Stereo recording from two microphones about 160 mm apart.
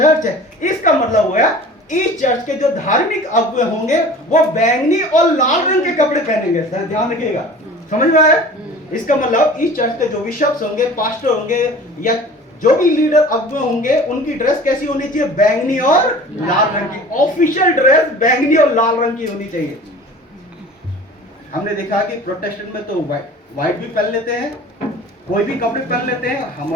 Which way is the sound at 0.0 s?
50° left (ahead or behind).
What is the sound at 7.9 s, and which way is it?
Speech, 55° left (ahead or behind).